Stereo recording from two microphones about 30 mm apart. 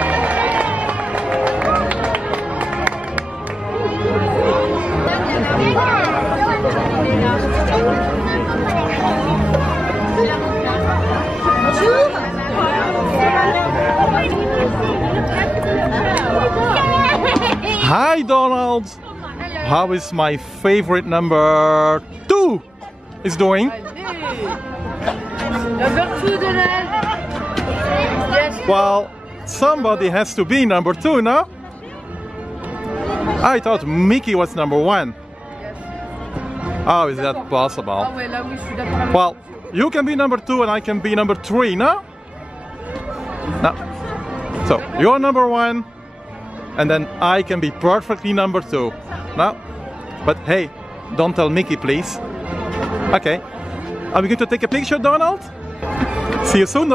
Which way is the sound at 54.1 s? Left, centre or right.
Centre.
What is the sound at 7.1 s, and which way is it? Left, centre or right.
Chatter, left.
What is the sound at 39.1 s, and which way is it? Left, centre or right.
A man's voice, centre.